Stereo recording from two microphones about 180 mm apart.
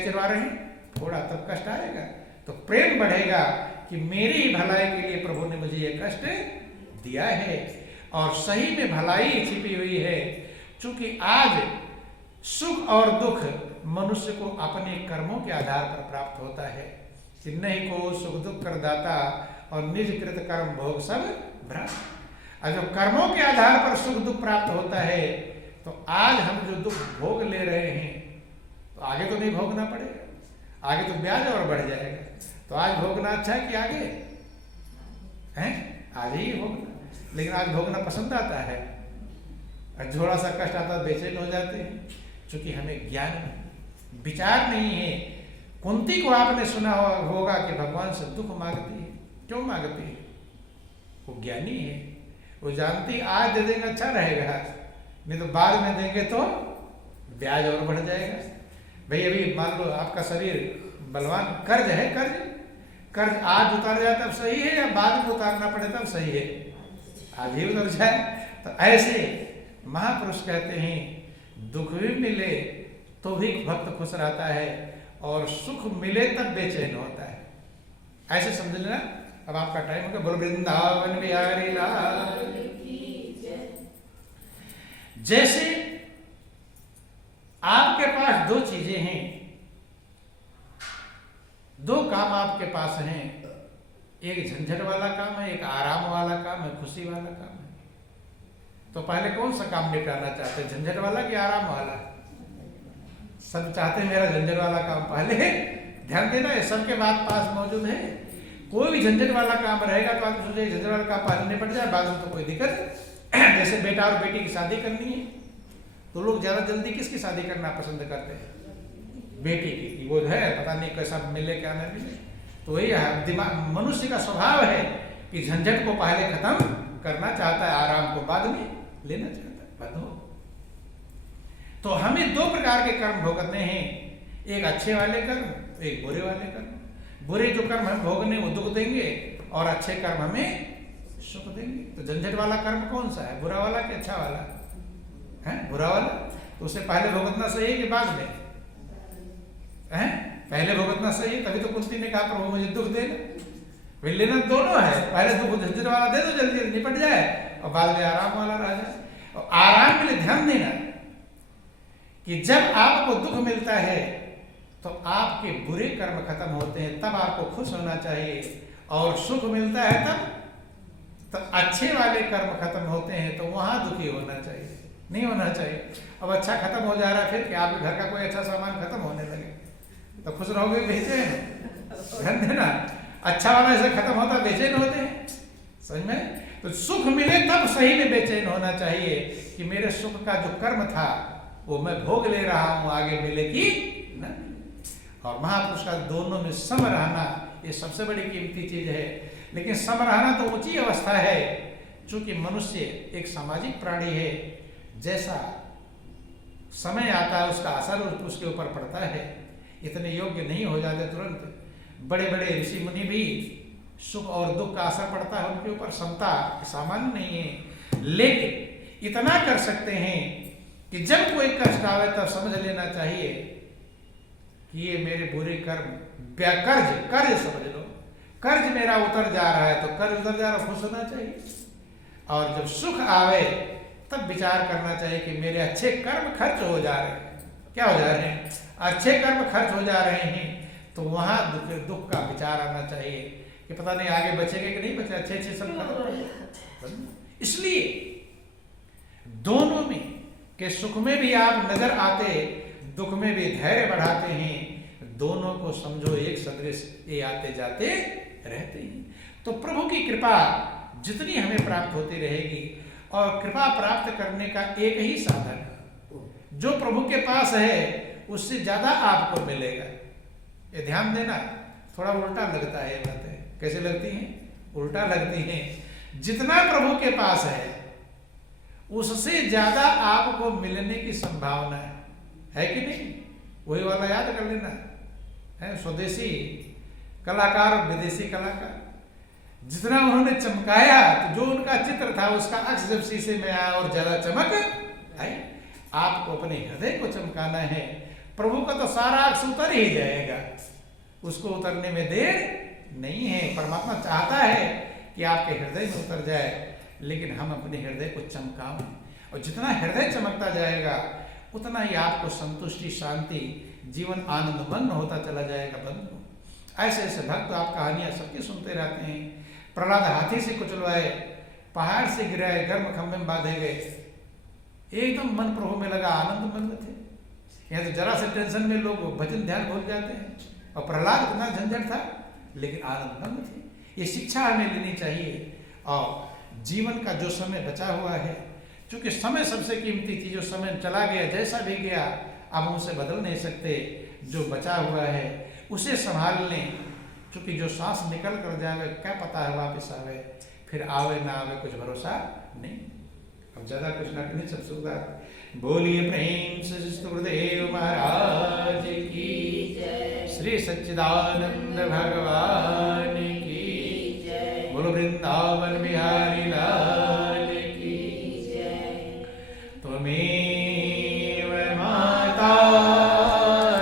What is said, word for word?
करवा रहे हैं, थोड़ा तब कष्ट आएगा, तो प्रेम बढ़ेगा कि मेरी भलाई के लिए प्रभु ने मुझे ये कष्ट दिया है और सही में भलाई छिपी हुई है। चूंकि आज सुख और दुख मनुष्य को अपने कर्मों के आधार पर प्राप्त होता है। चिन्ह को सुख दुख कर दाता और निज कृत कर्म भोग सब भ्रम। और जब कर्मों के आधार पर सुख दुख प्राप्त होता है तो आज हम जो दुख भोग ले रहे हैं तो आगे तो नहीं भोगना पड़ेगा, आगे तो ब्याज और बढ़ जाएगा। तो आज भोगना अच्छा है कि आगे हैं? आज ही भोगना। लेकिन आज भोगना पसंद आता है, थोड़ा सा कष्ट आता है बेचैन हो जाते हैं, क्योंकि हमें ज्ञान विचार नहीं है। कुंती को आपने सुना होगा कि भगवान से दुख मांगती है, क्यों मांगती है? वो ज्ञानी है, वो जानती आज दे देंगे अच्छा रहेगा, नहीं तो बाद में देंगे तो ब्याज और बढ़ जाएगा। भाई अभी मान लो आपका शरीर बलवान, कर्ज है, कर्ज कर्ज आज उतार जाए तब सही है या बाद में उतारना पड़े तब सही है? आज ही उतर जाए। तो ऐसे महापुरुष कहते हैं दुख भी मिले तो भी भक्त खुश रहता है और सुख मिले तब बेचैन होता है। ऐसे समझ लेना। अब आपका टाइम होगा। बोल वृंदावन बिहारी लाल। जैसे आपके पास दो चीजें हैं, दो काम आपके पास हैं, एक झंझट वाला काम है, एक आराम वाला काम है, खुशी वाला काम है। तो पहले कौन सा काम निपटाना चाहते हैं, झंझट वाला कि आराम वाला? सब चाहते हैं मेरा झंझट वाला काम पहले। ध्यान देना है, सबके बात पास मौजूद है। कोई भी झंझट वाला काम रहेगा तो आप सोचे झंझट वाला काम पहले निपट जाए, बाद में तो कोई दिक्कत। जैसे बेटा और बेटी की शादी करनी है तो लोग ज्यादा जल्दी किसकी शादी करना पसंद करते हैं? बेटी की। वो है पता नहीं कैसा मिले क्या ना मिले। तो वही है, दिमाग मनुष्य का स्वभाव है कि झंझट को पहले खत्म करना चाहता है, आराम को बाद में लेना चाहता है। बंद हो। तो हमें दो प्रकार के कर्म भोगने हैं, एक अच्छे वाले कर्म, एक बुरे वाले कर्म। बुरे जो कर्म हम भोगने वो दुख देंगे और अच्छे कर्म हमें सुख देंगे। तो झंझट वाला कर्म कौन सा है, बुरा वाला कि अच्छा वाला है? बुरा वाला। तो उसे पहले भुगतना सही है कि बाद में है? पहले भुगतना सही है। तभी तो कुंती ने कहा प्रभु मुझे दुख देना। वे लेना दोनों है, पहले दुख झंझट वाला दे दो जल्दी जल्दी निपट जाए और बाद में आराम वाला रह जाए। और आराम के लिए ध्यान देना कि जब आपको दुख मिलता है तो आपके बुरे कर्म खत्म होते हैं, तब आपको खुश होना चाहिए। और सुख मिलता है तब तब अच्छे वाले कर्म खत्म होते हैं तो वहां दुखी होना चाहिए, नहीं होना चाहिए। अब अच्छा खत्म हो जा रहा है फिर कि आपके घर का कोई अच्छा सामान खत्म होने लगे तो खुश रहोगे, बेचैन? ध्यान देना, अच्छा वाला ऐसा खत्म होता बेचैन होते हैं। समझ में? तो सुख मिले तब सही में बेचैन होना चाहिए कि मेरे सुख का जो कर्म था वो मैं भोग ले रहा हूं, आगे मिले कि न। और महापुरुष का दोनों में सम रहना ये सबसे बड़ी कीमती चीज है। लेकिन सम रहना तो ऊंची अवस्था है, चूंकि मनुष्य एक सामाजिक प्राणी है। जैसा समय आता है उसका असर उसके ऊपर पड़ता है, इतने योग्य नहीं हो जाते तुरंत। बड़े बड़े ऋषि मुनि भी सुख और दुख का असर पड़ता है उनके ऊपर, समता सामान्य नहीं है। लेकिन इतना कर सकते हैं कि जब कोई कष्ट आवे तब समझ लेना चाहिए कि ये मेरे बुरे कर्म, कर्ज कर्ज समझ लो, कर्ज मेरा उतर जा रहा है, तो कर्ज उतर जा रहा, खुश होना चाहिए। और जब सुख आवे तब विचार करना चाहिए कि मेरे अच्छे कर्म खर्च हो जा रहे हैं। क्या हो जा रहे हैं? अच्छे कर्म खर्च हो जा रहे हैं, तो वहां दुख दुख का विचार आना चाहिए कि पता नहीं आगे बचेंगे कि नहीं बचे, अच्छे अच्छे सब खत्म। इसलिए दोनों में के सुख में भी आप नजर आते, दुख में भी धैर्य बढ़ाते हैं। दोनों को समझो एक सदृश, ये आते जाते रहते हैं। तो प्रभु की कृपा जितनी हमें प्राप्त होती रहेगी, और कृपा प्राप्त करने का एक ही साधन है, जो प्रभु के पास है उससे ज्यादा आपको मिलेगा। ये ध्यान देना, थोड़ा उल्टा लगता है ये बातें। कैसे लगती हैं? उल्टा लगती हैं। जितना प्रभु के पास है उससे ज्यादा आपको मिलने की संभावना है, है कि नहीं? वही वाला याद कर लेना है, स्वदेशी कलाकार और विदेशी कलाकार। जितना उन्होंने चमकाया, तो जो उनका चित्र था उसका अक्स जब शीशे में आया और ज्यादा चमक आई। आपको अपने हृदय को चमकाना है। प्रभु का तो सारा अक्स उतर ही जाएगा, उसको उतरने में देर नहीं है। परमात्मा चाहता है कि आपके हृदय में उतर जाए, लेकिन हम अपने हृदय को चमकाएं। और जितना हृदय चमकता जाएगा उतना ही आपको संतुष्टि, शांति, जीवन आनंदमग्न होता चला जाएगा। बंधु, ऐसे ऐसे भक्त आप कहानियां सबकी सुनते रहते हैं। प्रहलाद हाथी से कुचलवाए, पहाड़ से गिराए, गर्म खंभे में बांधे गए, एकदम मन प्रभु में लगा, आनंदमग्न थे। यहाँ तो जरा से टेंशन में लोग भजन ध्यान भूल जाते हैं, और प्रहलाद इतना झंझट था लेकिन आनंदमग्न थे। ये शिक्षा हमें लेनी चाहिए। और जीवन का जो समय बचा हुआ है, क्योंकि समय सबसे कीमती चीज, जो समय चला गया, जैसा भी गया, अब हम उसे बदल नहीं सकते। जो बचा हुआ है उसे संभाल लें, क्योंकि जो सांस निकल कर जाए क्या पता है वापस आवे, फिर आवे ना आवे कुछ भरोसा नहीं। अब ज्यादा कुछ ना करने, सब सुखदार। बोलिए प्रेम से गुरुदेव महाराज की जय, श्री सच्चिदानंद भगवान की जय, बोलो वृंदावन बिहारी लाल की जय। तुम्हें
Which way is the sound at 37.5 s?
15° right (ahead or behind).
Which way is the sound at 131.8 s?
10° right (ahead or behind).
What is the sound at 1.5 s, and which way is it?
Speech, 10° right (ahead or behind).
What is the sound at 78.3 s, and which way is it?
Speech, 10° right (ahead or behind).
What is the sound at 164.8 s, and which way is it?
A man's voice, 15° right (ahead or behind).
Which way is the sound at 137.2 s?
10° right (ahead or behind).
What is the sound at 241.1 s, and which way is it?
A man's voice, 15° right (ahead or behind).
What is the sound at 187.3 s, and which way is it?
A man's voice, 15° right (ahead or behind).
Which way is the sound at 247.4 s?
10° right (ahead or behind).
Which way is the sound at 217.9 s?
10° right (ahead or behind).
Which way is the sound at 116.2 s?
15° right (ahead or behind).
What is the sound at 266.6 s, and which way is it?
Speech, 10° right (ahead or behind).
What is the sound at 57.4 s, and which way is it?
A man's voice, 10° right (ahead or behind).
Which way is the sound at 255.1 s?
10° right (ahead or behind).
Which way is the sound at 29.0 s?
10° right (ahead or behind).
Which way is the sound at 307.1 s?
10° right (ahead or behind).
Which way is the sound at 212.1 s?
10° right (ahead or behind).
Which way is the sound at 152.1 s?
15° right (ahead or behind).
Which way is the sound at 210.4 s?
10° right (ahead or behind).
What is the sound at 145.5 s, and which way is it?
A woman's voice, 10° right (ahead or behind).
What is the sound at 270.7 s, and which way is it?
Speech, 10° right (ahead or behind).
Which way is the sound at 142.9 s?
10° right (ahead or behind).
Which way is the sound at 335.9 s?
15° right (ahead or behind).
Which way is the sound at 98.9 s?
10° right (ahead or behind).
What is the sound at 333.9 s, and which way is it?
A man's voice, 15° right (ahead or behind).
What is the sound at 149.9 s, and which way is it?
A woman's voice, 10° right (ahead or behind).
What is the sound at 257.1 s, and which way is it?
Speech, 10° right (ahead or behind).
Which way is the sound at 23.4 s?
10° right (ahead or behind).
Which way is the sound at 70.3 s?
10° right (ahead or behind).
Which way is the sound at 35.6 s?
10° right (ahead or behind).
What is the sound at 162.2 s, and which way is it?
A woman's voice, 10° right (ahead or behind).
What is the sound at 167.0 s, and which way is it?
A man's voice, 10° right (ahead or behind).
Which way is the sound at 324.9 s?
15° right (ahead or behind).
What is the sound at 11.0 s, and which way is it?
Speech, 10° right (ahead or behind).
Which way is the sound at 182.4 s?
15° right (ahead or behind).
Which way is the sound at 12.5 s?
10° right (ahead or behind).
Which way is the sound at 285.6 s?
15° right (ahead or behind).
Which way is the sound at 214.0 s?
10° right (ahead or behind).